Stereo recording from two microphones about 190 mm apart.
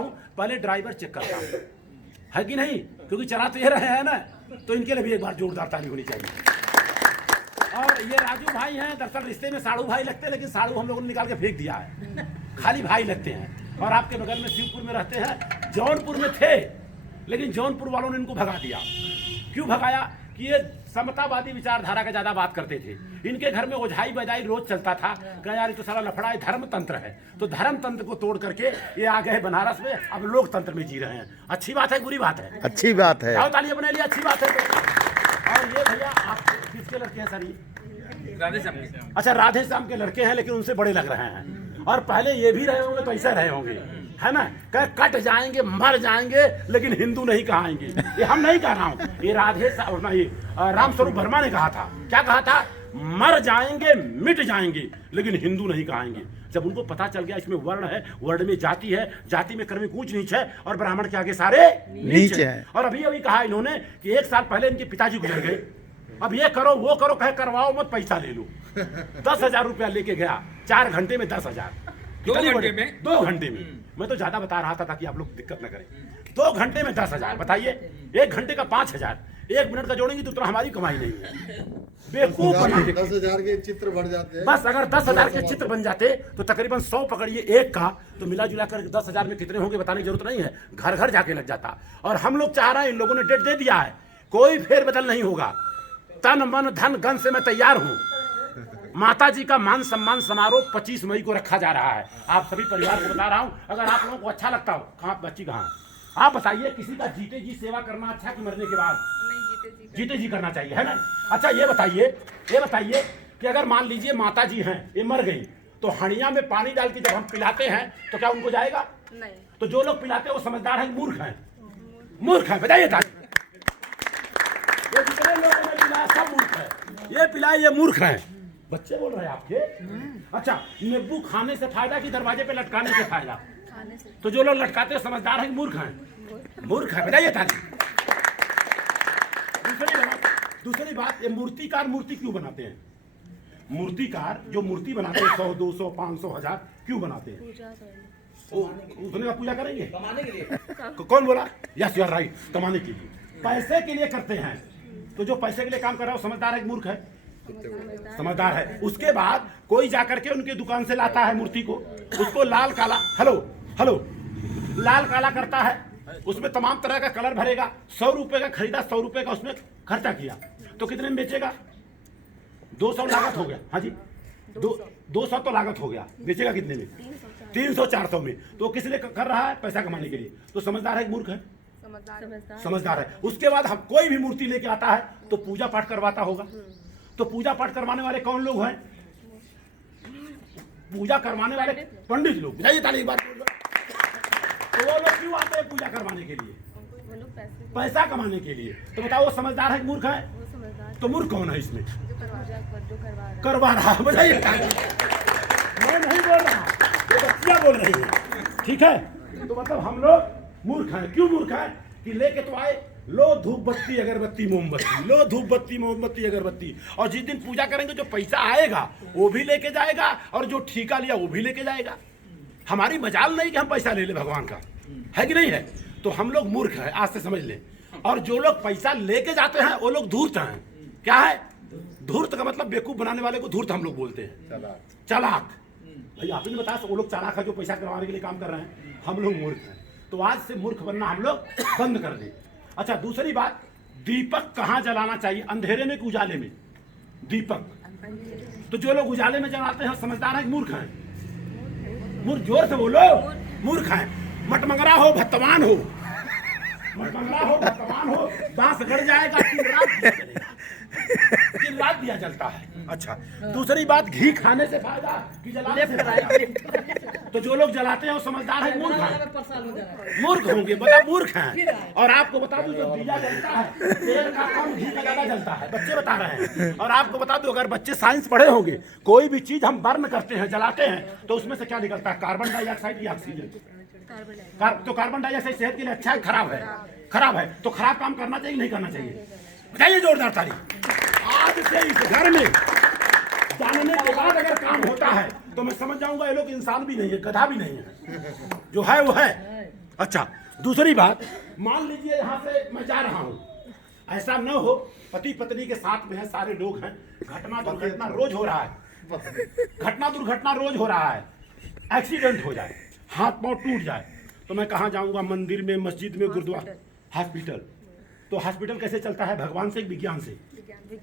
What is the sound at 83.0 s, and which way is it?
A man's voice, 60° right (ahead or behind).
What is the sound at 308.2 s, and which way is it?
Speech, 5° right (ahead or behind).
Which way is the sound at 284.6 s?
5° right (ahead or behind).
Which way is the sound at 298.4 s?
5° left (ahead or behind).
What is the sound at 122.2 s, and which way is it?
Speech, 10° right (ahead or behind).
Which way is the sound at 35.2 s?
5° right (ahead or behind).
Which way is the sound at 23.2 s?
5° left (ahead or behind).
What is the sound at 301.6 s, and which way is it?
A man's voice, 65° left (ahead or behind).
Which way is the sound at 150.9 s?
10° right (ahead or behind).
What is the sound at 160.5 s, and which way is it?
A man's voice, 5° right (ahead or behind).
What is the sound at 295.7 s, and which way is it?
Speech, 35° left (ahead or behind).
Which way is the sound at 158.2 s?
10° right (ahead or behind).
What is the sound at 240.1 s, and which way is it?
Speech, 15° right (ahead or behind).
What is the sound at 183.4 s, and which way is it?
A man's voice, 20° right (ahead or behind).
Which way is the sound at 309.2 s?
10° left (ahead or behind).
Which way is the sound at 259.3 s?
10° left (ahead or behind).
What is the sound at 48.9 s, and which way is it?
A man's voice, 15° left (ahead or behind).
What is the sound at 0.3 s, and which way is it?
Speech, 10° left (ahead or behind).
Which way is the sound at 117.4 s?
5° right (ahead or behind).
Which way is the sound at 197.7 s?
15° right (ahead or behind).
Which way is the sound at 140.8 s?
25° right (ahead or behind).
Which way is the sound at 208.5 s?
30° left (ahead or behind).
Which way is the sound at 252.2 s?
5° right (ahead or behind).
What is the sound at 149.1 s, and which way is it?
A man's voice, 15° right (ahead or behind).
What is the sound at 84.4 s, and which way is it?
Speech, 15° left (ahead or behind).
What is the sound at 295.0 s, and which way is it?
Speech, 90° left.